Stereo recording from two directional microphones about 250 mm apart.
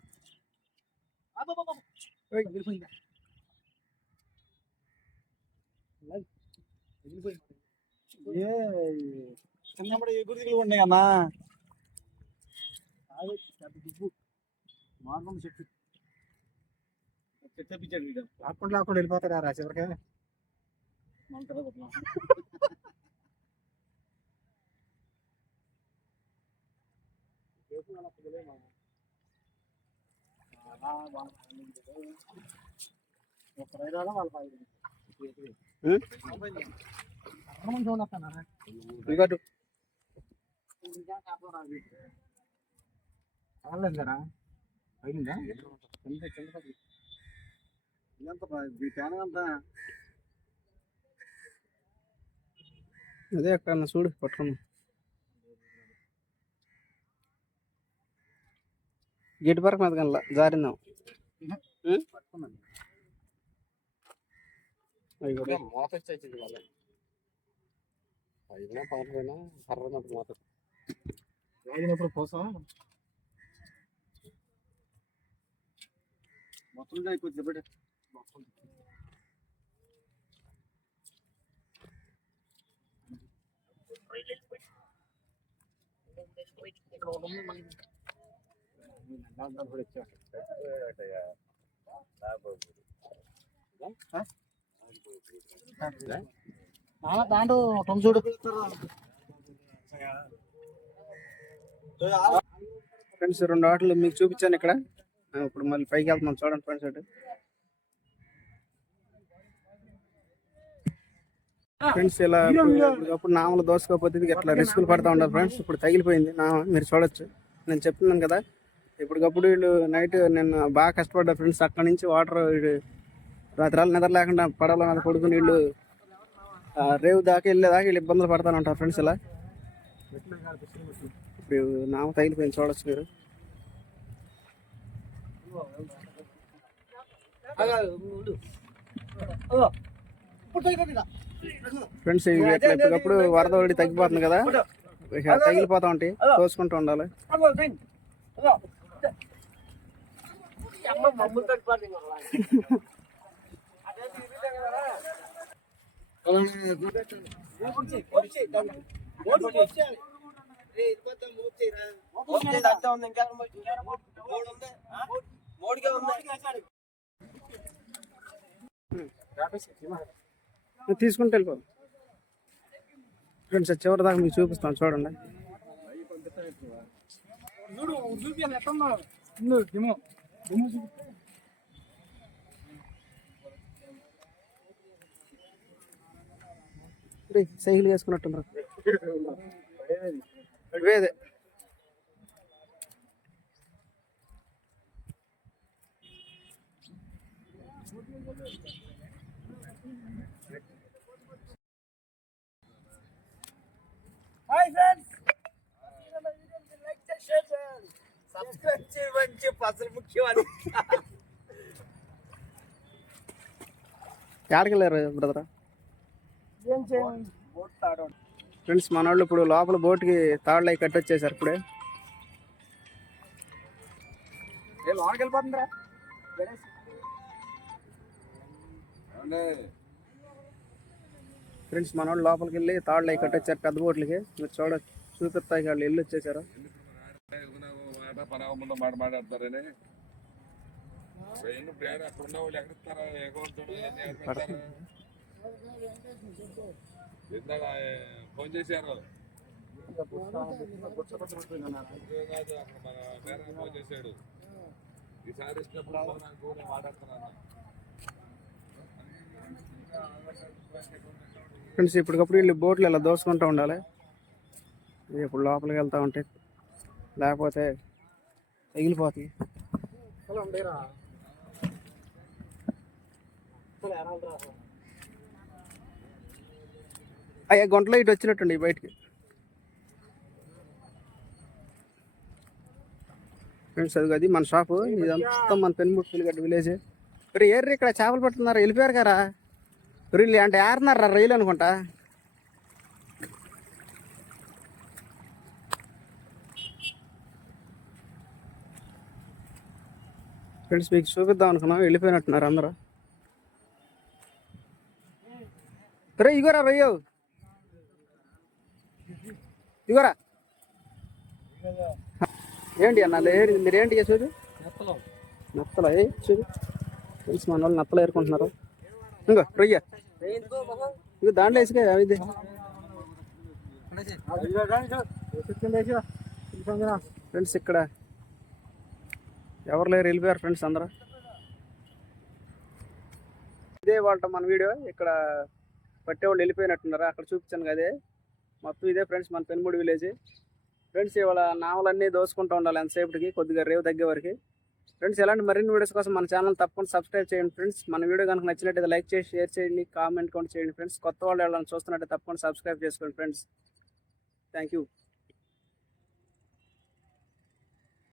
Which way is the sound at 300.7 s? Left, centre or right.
Centre.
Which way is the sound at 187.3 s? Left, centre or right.
Centre.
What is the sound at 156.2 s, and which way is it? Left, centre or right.
A man's voice, left.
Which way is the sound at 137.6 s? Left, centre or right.
Centre.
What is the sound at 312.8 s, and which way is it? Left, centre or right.
Speech, centre.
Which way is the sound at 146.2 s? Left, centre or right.
Centre.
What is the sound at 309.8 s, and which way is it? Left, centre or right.
Speech, centre.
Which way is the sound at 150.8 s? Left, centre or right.
Centre.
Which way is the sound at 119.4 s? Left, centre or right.
Centre.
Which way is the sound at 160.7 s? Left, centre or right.
Right.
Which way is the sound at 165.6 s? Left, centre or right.
Left.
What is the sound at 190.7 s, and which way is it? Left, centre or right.
Speech, centre.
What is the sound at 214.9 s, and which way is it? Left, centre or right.
Speech, centre.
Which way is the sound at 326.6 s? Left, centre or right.
Centre.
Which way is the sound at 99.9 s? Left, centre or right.
Right.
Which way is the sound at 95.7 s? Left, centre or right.
Centre.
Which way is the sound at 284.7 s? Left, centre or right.
Centre.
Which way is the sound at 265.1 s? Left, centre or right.
Centre.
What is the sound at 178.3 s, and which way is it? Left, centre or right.
Speech, centre.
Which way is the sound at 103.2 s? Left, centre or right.
Centre.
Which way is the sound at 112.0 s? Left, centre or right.
Centre.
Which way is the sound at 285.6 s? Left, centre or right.
Centre.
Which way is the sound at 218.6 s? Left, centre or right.
Centre.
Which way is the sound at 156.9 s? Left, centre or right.
Right.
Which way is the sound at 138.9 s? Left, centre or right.
Centre.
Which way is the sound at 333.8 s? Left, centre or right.
Centre.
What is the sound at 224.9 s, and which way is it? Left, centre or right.
Speech, centre.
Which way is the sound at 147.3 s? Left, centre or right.
Centre.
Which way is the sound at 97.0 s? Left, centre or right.
Centre.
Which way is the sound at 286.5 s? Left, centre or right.
Centre.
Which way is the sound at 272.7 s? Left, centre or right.
Centre.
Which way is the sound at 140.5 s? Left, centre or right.
Centre.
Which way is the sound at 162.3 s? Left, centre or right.
Centre.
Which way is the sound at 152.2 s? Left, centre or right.
Centre.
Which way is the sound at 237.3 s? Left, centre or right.
Right.